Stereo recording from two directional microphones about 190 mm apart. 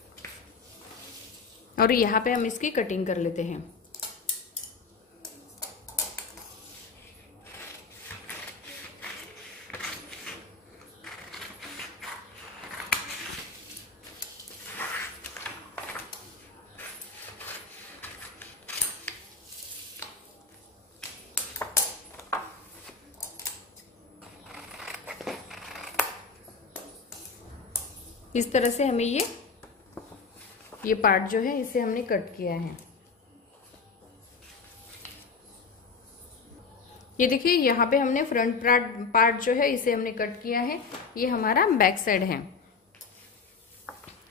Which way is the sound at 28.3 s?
35° left (ahead or behind).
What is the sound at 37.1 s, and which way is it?
A woman's voice, 45° left (ahead or behind).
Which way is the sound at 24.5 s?
5° right (ahead or behind).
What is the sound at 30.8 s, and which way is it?
A woman's voice, 45° left (ahead or behind).